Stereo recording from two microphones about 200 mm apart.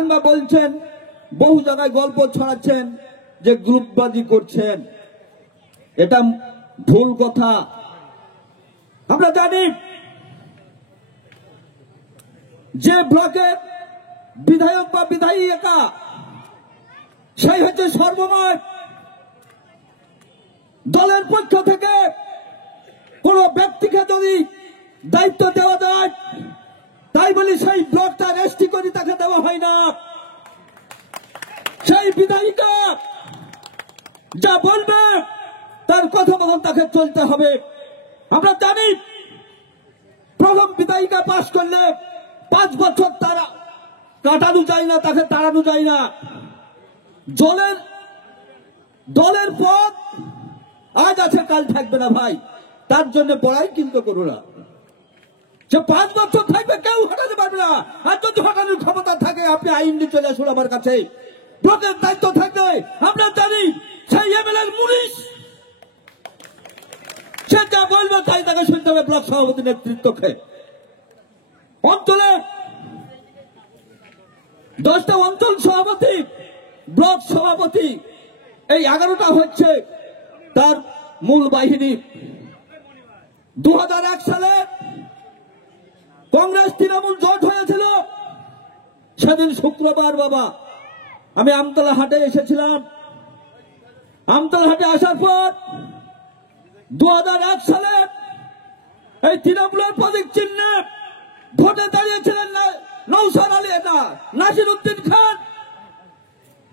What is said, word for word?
বলছেন বহু জায়গায় গল্প ছড়াচ্ছেন যে গ্রুপবাজি করছেন, এটা ভুল কথা। আমরা জানি যে ব্লকের বিধায়ক বা বিধায়িকা সেই হচ্ছে সর্বময় দলের পক্ষ থেকে কোন ব্যক্তিকে যদি দায়িত্ব দেওয়া যায়, তাই বলি সেই ব্লকটা রেজিস্ট্রি করে তাকে দেওয়া হয় না। সেই বিধায়িকা যা বলবে তার কথা মতন তাকে চলতে হবে। আমরা জানি প্রথম বিধায়িকা পাশ করলে পাঁচ বছর তারা কাটানো যায় না, তাকে তাড়ানো যায় না। দলের দলের পথ আজ আছে কাল থাকবে না ভাই, তার জন্য পড়াই কিন্তু করো না। যে পাঁচ বছর থাকবে কেউ হটাতে পারবে না। আর যদি হটানোর ক্ষমতা থাকে আপনি আইন নিয়ে চলে আসুন আমার কাছে। ব্লকের দায়িত্ব থাকবে আমরা জানি সেই এমএলএর মুনিশ সে যা বলবে তাই তাকে শুনতে হবে ব্লক সভাপতি নেতৃত্বকে। অঞ্চলে দশটা অঞ্চল সভাপতি, ব্লক সভাপতি, এই এগারোটা হচ্ছে তার মূল বাহিনী। দু হাজার এক সালে কংগ্রেস তৃণমূল জোট হয়েছিল, সেদিন শুক্রবার বাবা আমি আমতলা হাটে এসেছিলাম। আমতলা হাটে আসার পর দু হাজার এক সালে এই তৃণমূলের প্রতীক চিহ্নে ভোটে দাঁড়িয়েছিলেন নৌসার আলী, এটা নাসির উদ্দিন খান।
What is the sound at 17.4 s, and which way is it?
A man's voice, 55° right (ahead or behind).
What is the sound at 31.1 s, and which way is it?
Clapping, 40° left (ahead or behind).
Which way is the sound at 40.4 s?
55° right (ahead or behind).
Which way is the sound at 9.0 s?
55° right (ahead or behind).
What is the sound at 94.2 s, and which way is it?
A man's voice, 55° right (ahead or behind).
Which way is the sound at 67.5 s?
55° right (ahead or behind).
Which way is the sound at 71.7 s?
55° right (ahead or behind).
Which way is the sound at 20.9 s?
55° right (ahead or behind).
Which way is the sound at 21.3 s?
55° right (ahead or behind).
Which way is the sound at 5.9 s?
55° right (ahead or behind).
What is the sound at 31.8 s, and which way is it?
A man's voice, 55° right (ahead or behind).